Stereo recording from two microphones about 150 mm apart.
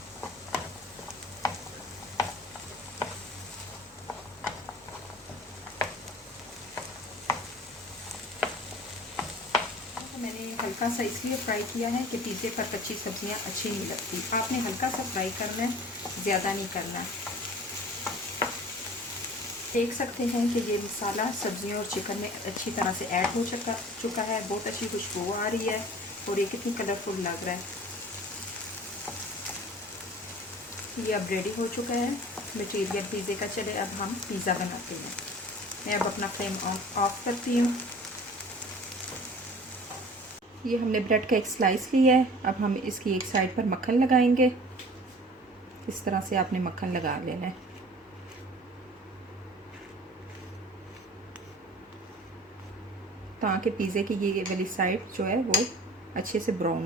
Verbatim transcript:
मैंने हल्का सा इसलिए फ्राई किया है कि पिज़्ज़े पर कच्ची सब्जियां अच्छी नहीं लगती। आपने हल्का सा फ्राई करना है, ज़्यादा नहीं करना है। देख सकते हैं कि ये मसाला सब्जियों और चिकन में अच्छी तरह से ऐड हो चुका चुका है। बहुत अच्छी खुशबू आ रही है और ये कितनी कलरफुल लग रहा है। ये अब रेडी हो चुका है मटीरियल पिज़्ज़े का। चले अब हम पिज़्ज़ा बनाते हैं। मैं अब अपना फ्लेम ऑफ करती हूँ। ये हमने ब्रेड का एक स्लाइस लिया है। अब हम इसकी एक साइड पर मक्खन लगाएंगे। इस तरह से आपने मक्खन लगा लेना है। ताकि पिज़्ज़े की ये वाली साइड जो है वो अच्छे से ब्राउन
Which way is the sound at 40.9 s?
65° right (ahead or behind).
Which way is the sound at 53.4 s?
65° right (ahead or behind).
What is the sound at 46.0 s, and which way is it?
Speech, 65° right (ahead or behind).